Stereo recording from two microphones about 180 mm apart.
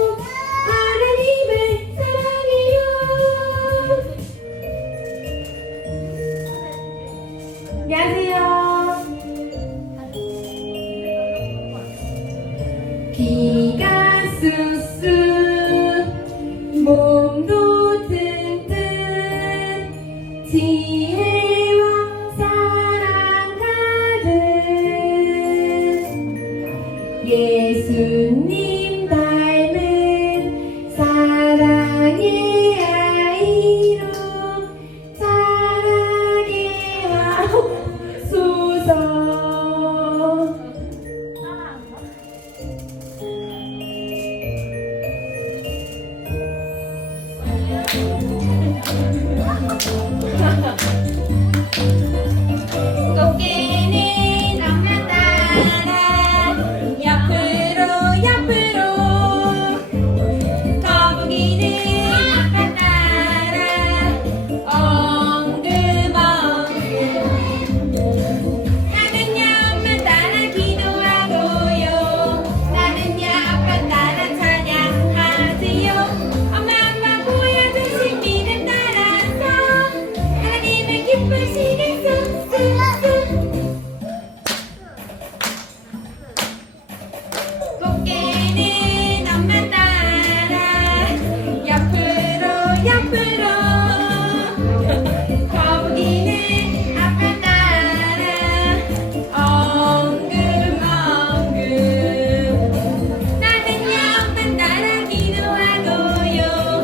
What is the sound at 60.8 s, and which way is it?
Music, 35° right (ahead or behind).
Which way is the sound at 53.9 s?
40° right (ahead or behind).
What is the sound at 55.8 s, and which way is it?
Music, 35° right (ahead or behind).